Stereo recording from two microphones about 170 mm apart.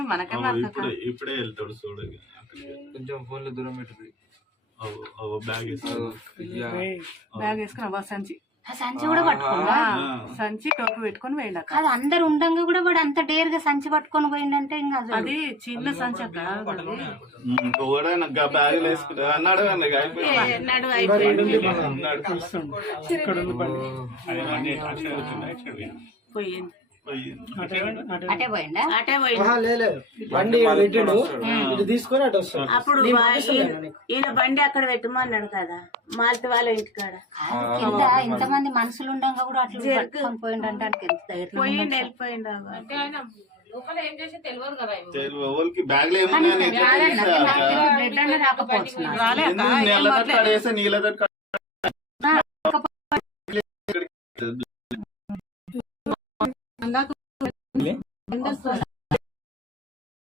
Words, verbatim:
ఇప్పుడే వెళ్తాడు చూడు కొంచెం ఫోన్ లో దూరం పెట్టుది బ్యాగ్ వేసుకుని సంచి సంచి కూడా పట్టుకున్నా సంచి టోపీ పెట్టుకొని పోయిండ అది అందరు ఉండంగా కూడా వాడు అంత డేర్ గా సంచి పట్టుకొని పోయిండంటే ఇంకా అది చిన్న సంచి అక్క పోయింది అటే పోయిండా అటే పోయిండు తీసుకొని అటు వస్తాడు అప్పుడు ఈయన బండి అక్కడ పెట్టమన్నాడు కదా మాల్తి వాళ్ళ ఇంటికాడ ఎంత ఇంతమంది మనుషులు ఉండగా కూడా అట్లా పోయిండు అంటే పోయిండు వెళ్ళిపోయిండు లోపల ఏం చేసి తెలియదు కదా ఎవరికి బ్యాగ్ లో ఏమన్నా రాకపోవచ్చు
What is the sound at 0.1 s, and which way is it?
A woman's voice, 5° right (ahead or behind).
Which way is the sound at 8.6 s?
25° right (ahead or behind).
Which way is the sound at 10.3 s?
10° right (ahead or behind).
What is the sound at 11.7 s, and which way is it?
A woman's voice, 30° right (ahead or behind).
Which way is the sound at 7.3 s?
10° right (ahead or behind).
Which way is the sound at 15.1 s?
Centre (ahead or behind).